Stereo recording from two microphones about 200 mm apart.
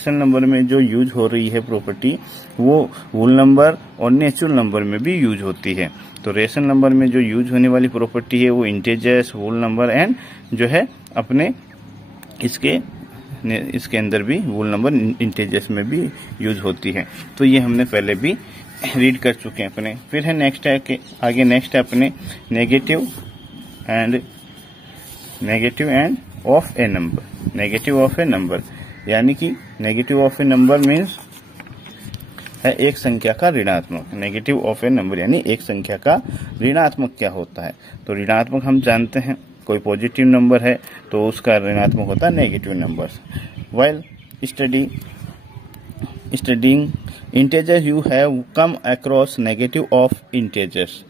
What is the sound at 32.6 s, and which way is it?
Speech, 20° right (ahead or behind).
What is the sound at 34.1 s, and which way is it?
Speech, 5° right (ahead or behind).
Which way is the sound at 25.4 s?
10° right (ahead or behind).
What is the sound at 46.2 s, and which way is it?
Speech, 20° right (ahead or behind).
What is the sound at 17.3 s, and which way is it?
Speech, centre (ahead or behind).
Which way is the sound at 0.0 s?
10° right (ahead or behind).